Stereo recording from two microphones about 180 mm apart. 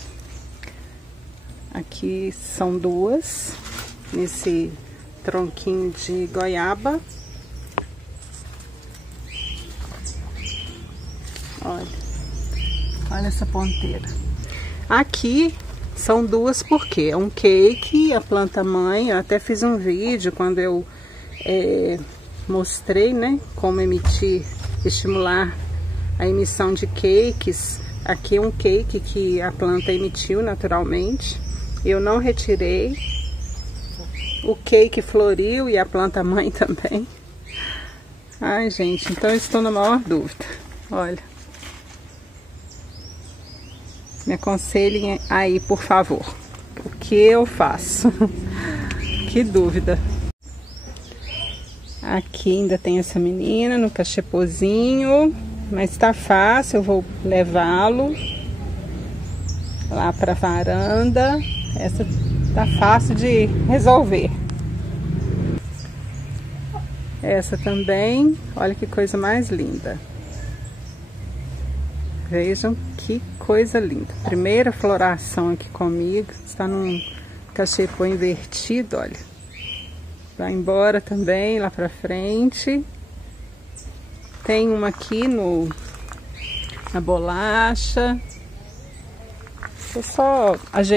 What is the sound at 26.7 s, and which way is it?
Speech, 25° left (ahead or behind).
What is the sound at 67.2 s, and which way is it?
Speech, 10° left (ahead or behind).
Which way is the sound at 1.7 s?
5° right (ahead or behind).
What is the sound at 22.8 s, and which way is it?
Speech, 20° left (ahead or behind).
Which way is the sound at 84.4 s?
5° left (ahead or behind).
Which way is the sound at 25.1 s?
5° left (ahead or behind).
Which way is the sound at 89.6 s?
10° right (ahead or behind).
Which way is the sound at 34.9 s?
25° left (ahead or behind).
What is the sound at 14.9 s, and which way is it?
Speech, 5° left (ahead or behind).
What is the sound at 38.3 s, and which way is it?
Speech, 10° left (ahead or behind).